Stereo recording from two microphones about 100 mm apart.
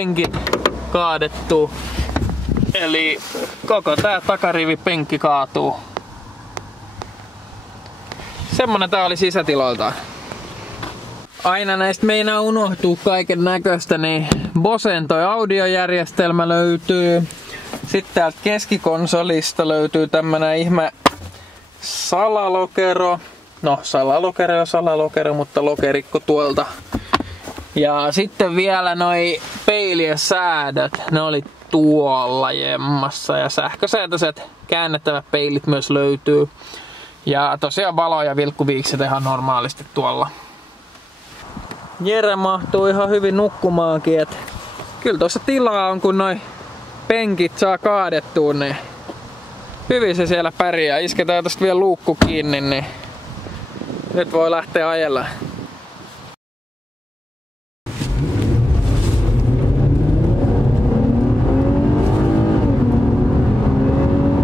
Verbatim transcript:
Penkit kaadettu. Eli koko tää takarivi penkki kaatuu. Semmonen tää oli sisätiloiltaan. Aina näistä meinaa unohtuu kaiken näköistä, niin Bosen toi audiojärjestelmä löytyy. Sitten täältä keskikonsolista löytyy tämmönen ihme salalokero. No salalokero ja salalokero, mutta lokerikko tuolta. Ja sitten vielä noi peili ja säädöt. Ne oli tuolla jemmassa. Ja sähkösäätöiset käännettävät peilit myös löytyy. Ja tosiaan valo ja vilkkuviikset ihan normaalisti tuolla. Jere mahtuu ihan hyvin nukkumaankin, et kyllä tuossa tilaa on, kun noi penkit saa kaadettua, niin hyvin se siellä pärjää. Isketään tästä vielä luukku kiinni, niin nyt voi lähteä ajella.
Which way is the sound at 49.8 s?
Centre (ahead or behind).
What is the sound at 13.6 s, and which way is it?
Speech, 20° left (ahead or behind).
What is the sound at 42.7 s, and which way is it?
Speech, 55° left (ahead or behind).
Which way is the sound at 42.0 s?
45° left (ahead or behind).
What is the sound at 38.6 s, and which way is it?
Speech, 30° right (ahead or behind).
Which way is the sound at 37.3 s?
45° right (ahead or behind).